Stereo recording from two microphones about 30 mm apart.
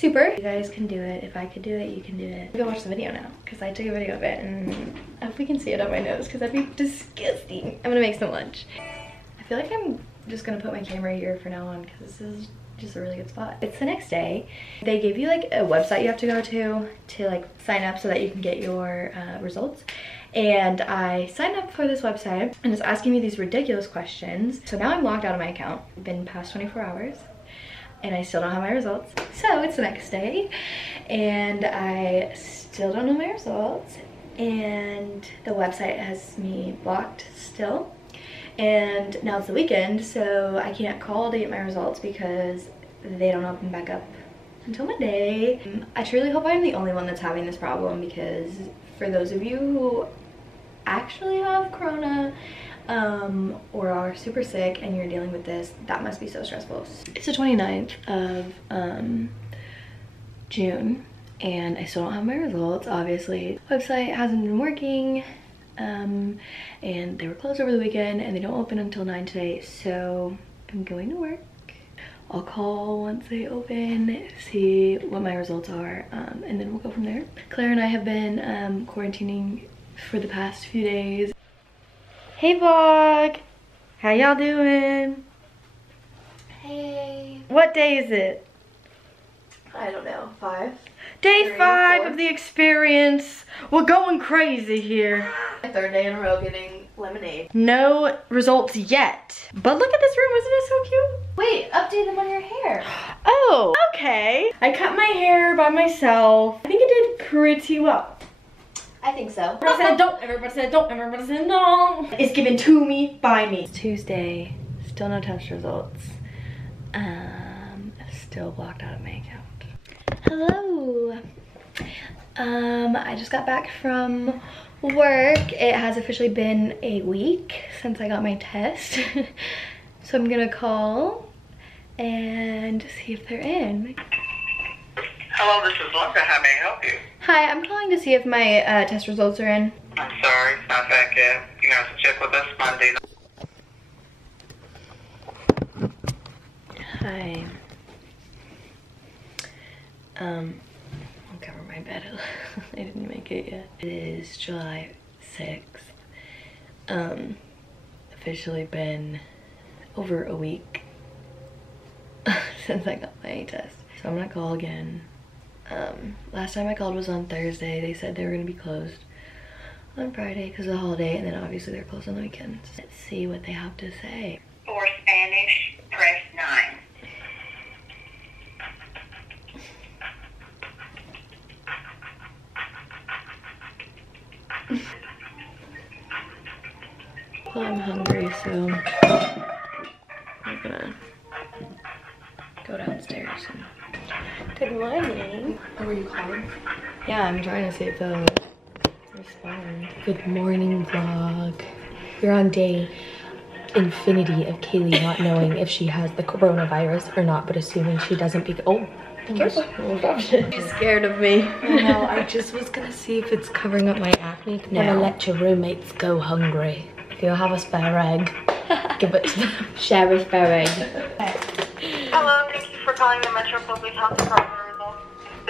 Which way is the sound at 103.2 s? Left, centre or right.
Centre.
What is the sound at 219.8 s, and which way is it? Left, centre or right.
Speech, centre.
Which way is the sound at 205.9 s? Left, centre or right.
Right.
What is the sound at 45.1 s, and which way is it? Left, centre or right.
Speech, centre.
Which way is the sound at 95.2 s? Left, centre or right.
Centre.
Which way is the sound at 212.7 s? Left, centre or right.
Centre.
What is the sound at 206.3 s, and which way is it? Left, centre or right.
Speech, centre.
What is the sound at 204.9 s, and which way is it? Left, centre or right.
Speech, centre.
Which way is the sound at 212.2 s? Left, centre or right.
Right.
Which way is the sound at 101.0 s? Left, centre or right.
Centre.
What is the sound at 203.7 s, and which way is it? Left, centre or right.
Speech, centre.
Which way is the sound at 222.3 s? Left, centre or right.
Left.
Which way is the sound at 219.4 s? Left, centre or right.
Centre.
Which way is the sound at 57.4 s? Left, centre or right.
Centre.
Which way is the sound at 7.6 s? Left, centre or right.
Centre.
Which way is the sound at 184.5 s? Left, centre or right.
Centre.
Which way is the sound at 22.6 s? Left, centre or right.
Centre.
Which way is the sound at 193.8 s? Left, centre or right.
Centre.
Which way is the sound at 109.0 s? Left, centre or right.
Centre.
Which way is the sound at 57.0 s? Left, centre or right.
Centre.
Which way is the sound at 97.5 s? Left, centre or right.
Right.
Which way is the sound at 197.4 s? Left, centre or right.
Centre.